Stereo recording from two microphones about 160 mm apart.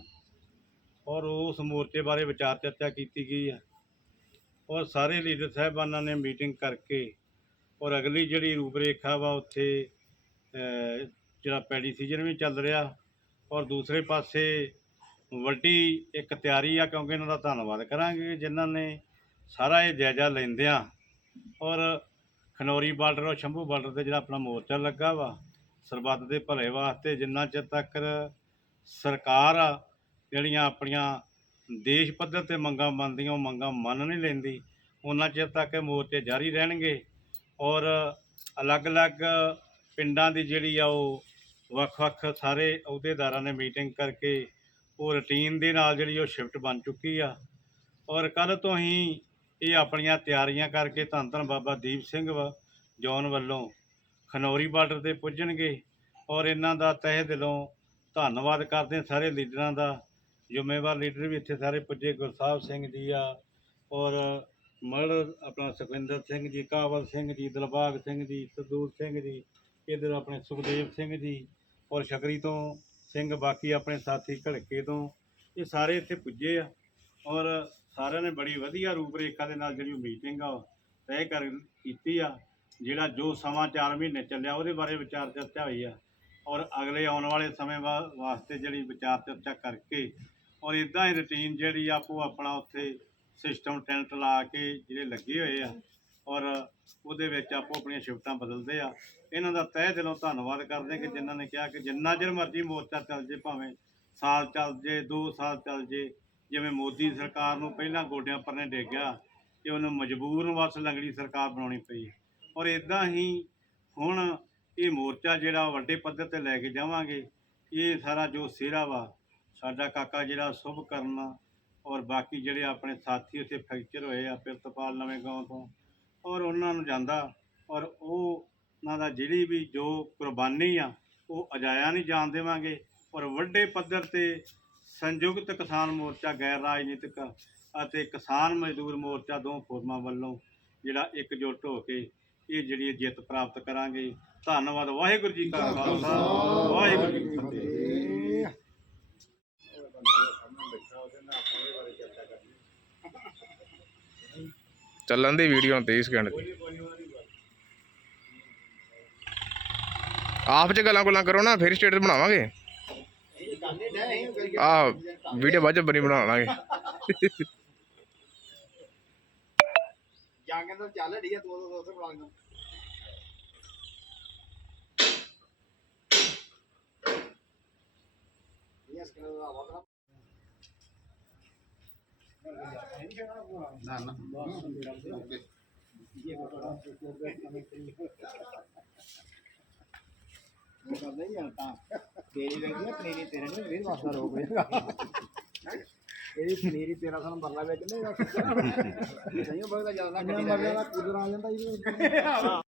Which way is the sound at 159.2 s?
50° left (ahead or behind).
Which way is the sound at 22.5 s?
10° left (ahead or behind).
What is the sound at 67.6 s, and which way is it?
A man's voice, 15° left (ahead or behind).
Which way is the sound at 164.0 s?
Centre (ahead or behind).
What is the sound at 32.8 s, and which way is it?
Speech, 15° left (ahead or behind).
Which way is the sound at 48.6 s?
15° left (ahead or behind).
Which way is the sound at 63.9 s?
55° left (ahead or behind).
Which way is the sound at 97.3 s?
Centre (ahead or behind).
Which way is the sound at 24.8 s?
Centre (ahead or behind).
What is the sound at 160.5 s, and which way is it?
Speech, 5° left (ahead or behind).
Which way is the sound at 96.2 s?
15° left (ahead or behind).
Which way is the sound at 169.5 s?
65° right (ahead or behind).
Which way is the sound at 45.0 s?
5° left (ahead or behind).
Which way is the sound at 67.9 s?
Centre (ahead or behind).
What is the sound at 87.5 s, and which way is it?
A man's voice, 15° left (ahead or behind).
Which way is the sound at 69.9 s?
25° right (ahead or behind).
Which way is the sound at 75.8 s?
Centre (ahead or behind).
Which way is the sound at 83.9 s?
5° left (ahead or behind).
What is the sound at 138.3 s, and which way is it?
Speech, 15° left (ahead or behind).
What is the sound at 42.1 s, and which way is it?
Speech, 15° left (ahead or behind).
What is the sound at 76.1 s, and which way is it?
A man's voice, 15° left (ahead or behind).